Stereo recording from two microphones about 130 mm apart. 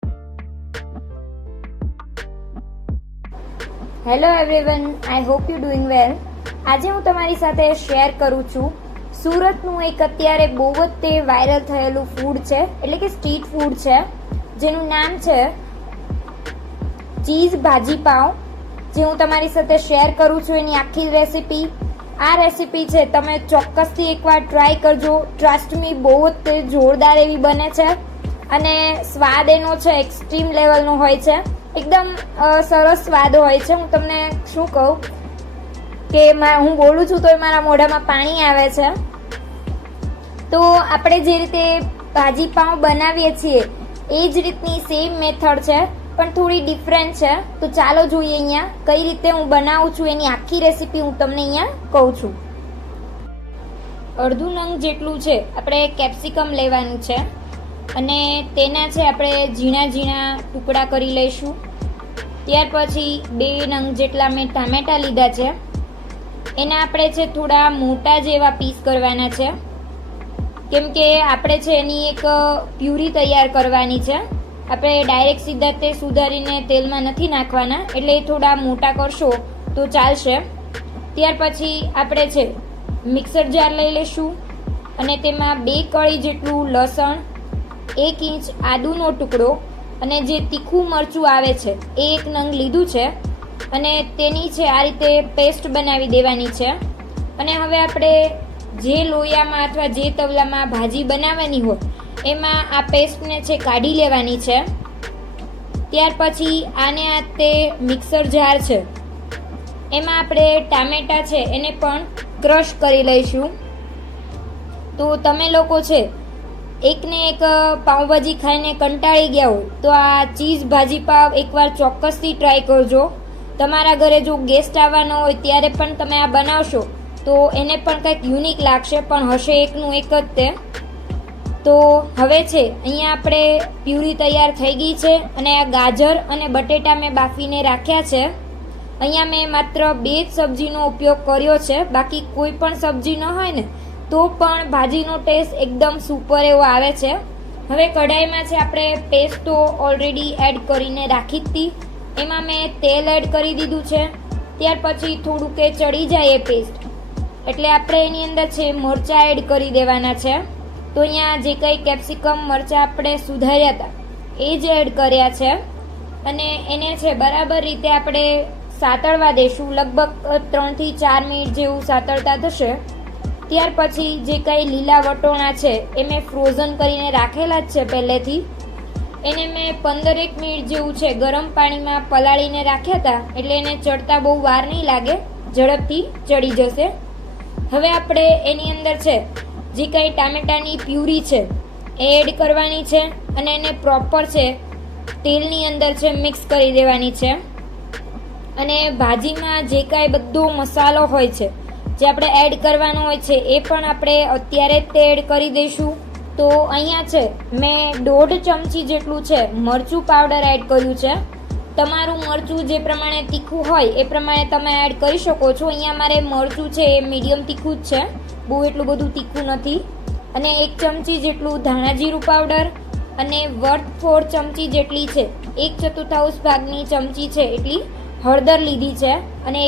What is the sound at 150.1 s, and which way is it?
A woman's voice, 40° left (ahead or behind).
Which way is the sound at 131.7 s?
30° left (ahead or behind).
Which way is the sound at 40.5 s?
25° left (ahead or behind).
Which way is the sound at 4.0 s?
25° left (ahead or behind).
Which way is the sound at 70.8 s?
30° left (ahead or behind).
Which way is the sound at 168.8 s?
35° left (ahead or behind).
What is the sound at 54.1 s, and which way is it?
A woman's voice, 35° left (ahead or behind).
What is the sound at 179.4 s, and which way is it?
A woman's voice, 40° left (ahead or behind).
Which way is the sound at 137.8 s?
35° left (ahead or behind).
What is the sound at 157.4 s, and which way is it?
A woman's voice, 35° left (ahead or behind).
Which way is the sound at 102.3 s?
40° left (ahead or behind).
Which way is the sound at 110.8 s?
45° left (ahead or behind).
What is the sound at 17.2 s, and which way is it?
A child's voice, 25° left (ahead or behind).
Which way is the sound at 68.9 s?
35° left (ahead or behind).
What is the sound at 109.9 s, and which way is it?
Speech, 35° left (ahead or behind).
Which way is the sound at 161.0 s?
30° left (ahead or behind).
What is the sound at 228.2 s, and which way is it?
A woman's voice, 30° left (ahead or behind).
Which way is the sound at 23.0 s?
25° left (ahead or behind).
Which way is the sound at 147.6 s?
45° left (ahead or behind).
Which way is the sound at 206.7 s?
30° left (ahead or behind).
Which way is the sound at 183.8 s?
35° left (ahead or behind).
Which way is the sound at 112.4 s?
30° left (ahead or behind).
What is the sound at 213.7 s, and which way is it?
A woman's voice, 35° left (ahead or behind).